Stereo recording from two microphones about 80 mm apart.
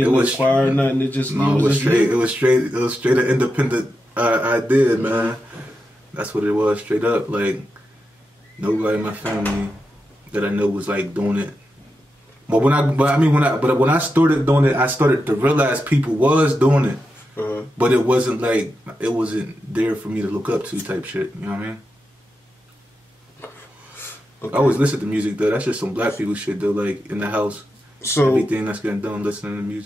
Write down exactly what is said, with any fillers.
It was acquire nothing. It just no. It was straight. It was straight. It was straight an independent uh, idea, man. That's what it was, straight up. Like nobody in my family that I know was like doing it. But when I, but I mean when I, but when I started doing it, I started to realize people was doing it. Uh-huh. But it wasn't like it wasn't there for me to look up to type shit. You know what I mean? Okay. I always listen to music though. That's just some black people shit though. Like in the house, so everything that's getting done, listening to music.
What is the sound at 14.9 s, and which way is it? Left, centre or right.
Speech, right.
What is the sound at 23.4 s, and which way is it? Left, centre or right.
Wood, left.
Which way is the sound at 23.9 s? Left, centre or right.
Left.